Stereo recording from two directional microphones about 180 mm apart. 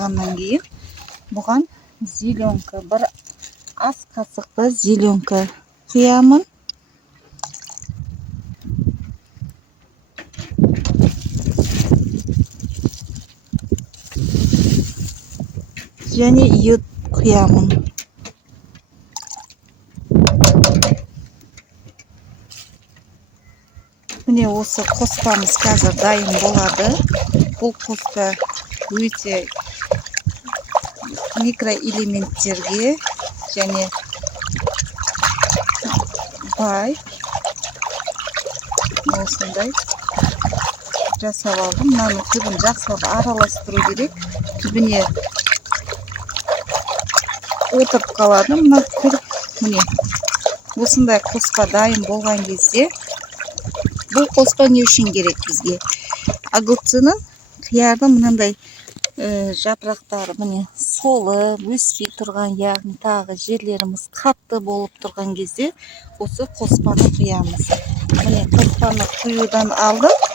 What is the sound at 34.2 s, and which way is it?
Water, 20° right (ahead or behind).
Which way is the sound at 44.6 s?
20° right (ahead or behind).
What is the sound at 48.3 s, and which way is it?
Speech, 20° right (ahead or behind).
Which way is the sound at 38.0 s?
15° right (ahead or behind).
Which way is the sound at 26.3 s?
30° right (ahead or behind).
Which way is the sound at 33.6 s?
25° right (ahead or behind).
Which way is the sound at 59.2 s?
30° right (ahead or behind).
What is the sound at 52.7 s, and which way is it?
Water, 15° right (ahead or behind).